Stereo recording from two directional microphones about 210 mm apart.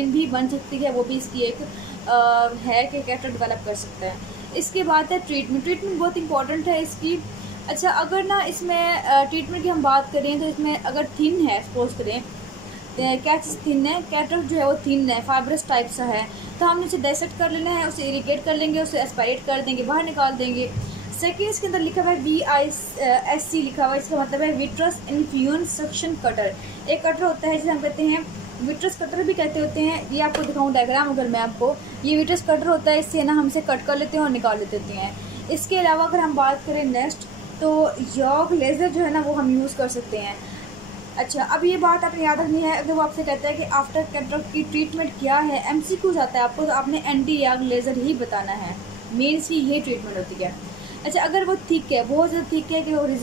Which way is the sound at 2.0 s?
20° right (ahead or behind).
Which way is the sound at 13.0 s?
25° right (ahead or behind).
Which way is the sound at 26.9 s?
20° right (ahead or behind).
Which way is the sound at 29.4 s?
15° right (ahead or behind).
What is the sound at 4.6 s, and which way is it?
A woman's voice, 20° right (ahead or behind).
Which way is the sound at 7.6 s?
20° right (ahead or behind).